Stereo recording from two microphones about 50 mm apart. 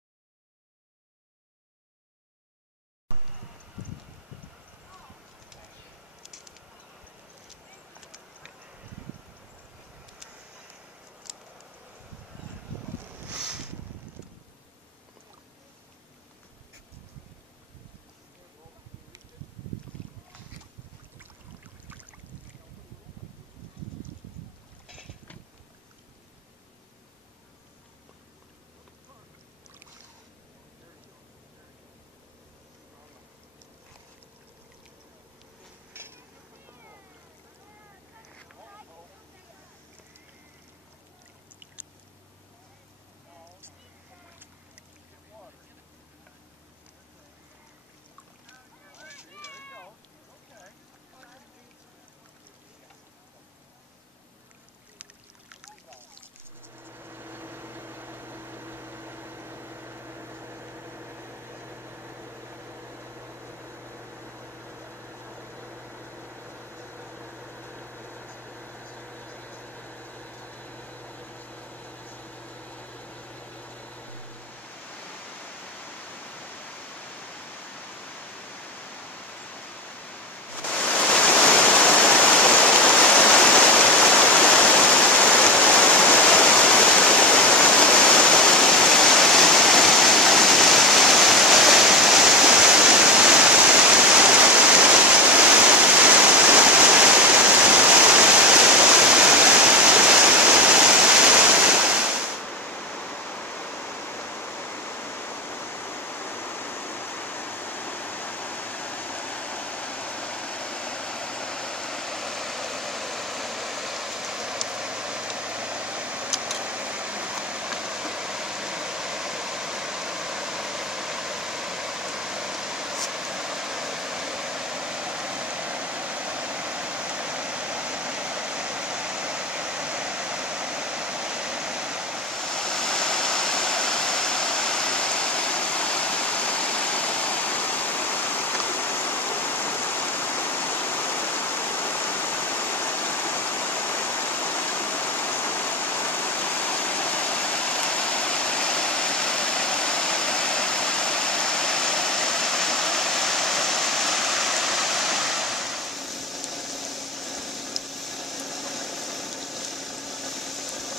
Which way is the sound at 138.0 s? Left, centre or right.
Left.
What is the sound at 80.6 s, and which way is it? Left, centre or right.
Pink noise, left.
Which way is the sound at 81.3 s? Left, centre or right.
Left.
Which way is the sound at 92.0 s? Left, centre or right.
Centre.